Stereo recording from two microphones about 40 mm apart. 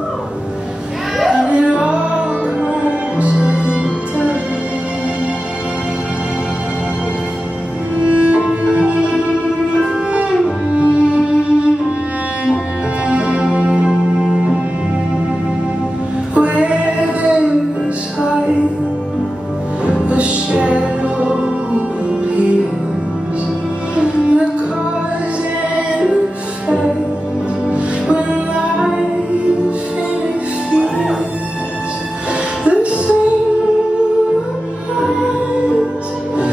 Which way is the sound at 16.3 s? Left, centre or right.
Right.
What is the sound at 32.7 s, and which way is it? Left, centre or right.
Music, right.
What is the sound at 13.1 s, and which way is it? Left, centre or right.
Music, right.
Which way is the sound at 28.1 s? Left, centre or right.
Right.